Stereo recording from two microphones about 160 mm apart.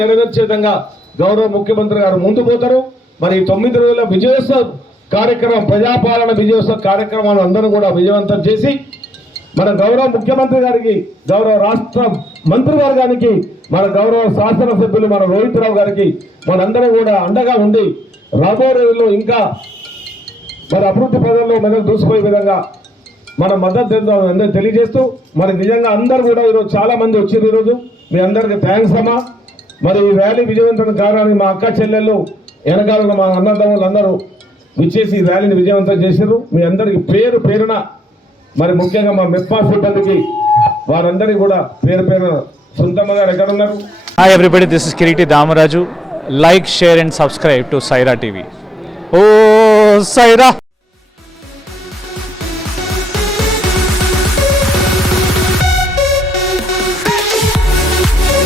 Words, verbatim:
నెరవేర్చే విధంగా గౌరవ ముఖ్యమంత్రి గారు ముందు పోతారు. మరి తొమ్మిది రోజుల విజయోత్సవ కార్యక్రమం, ప్రజాపాలన విజయోత్సవ కార్యక్రమాలు అందరూ కూడా విజయవంతం చేసి మన గౌరవ ముఖ్యమంత్రి గారికి, గౌరవ రాష్ట్ర మంత్రివర్గానికి, మన గౌరవ శాసనసభ్యులు మన రోహిత్ రావు గారికి మనందరూ కూడా అండగా ఉండి రాబోయే రోజుల్లో ఇంకా మరి అభివృద్ధి పదంలో మెదడు దూసుకుపోయే విధంగా మన మద్దతు అందరూ తెలియజేస్తూ, మరి నిజంగా అందరూ కూడా ఈరోజు చాలా మంది వచ్చారు. ఈరోజు మీ అందరికి థ్యాంక్స్ అమ్మా. మరి ఈ ర్యాలీ విజయవంతం కారణానికి మా అక్క చెల్లెళ్ళు వెనకాల మా అన్నదమ్ములు అందరూ విచ్చేసి ఈ ర్యాలీని విజయవంతం చేశారు. మీ అందరికి పేరు పేరున మరి ముఖ్యంగా మా మెప్పా సిబ్బందికి వారందరికీ కూడా పేరు పేరున సొంతమ్మ గారు ఎక్కడ ఉన్నారు. Hi everybody, this is Kireeti Damaraju. Like, share and subscribe to Sye Raa TV. Oh Sye Raa.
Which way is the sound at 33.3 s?
40° left (ahead or behind).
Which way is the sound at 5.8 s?
40° left (ahead or behind).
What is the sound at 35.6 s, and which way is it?
A man's voice, 35° left (ahead or behind).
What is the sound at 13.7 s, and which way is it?
A man's voice, 40° left (ahead or behind).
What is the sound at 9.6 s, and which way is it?
A man's voice, 45° left (ahead or behind).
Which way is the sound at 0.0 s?
35° left (ahead or behind).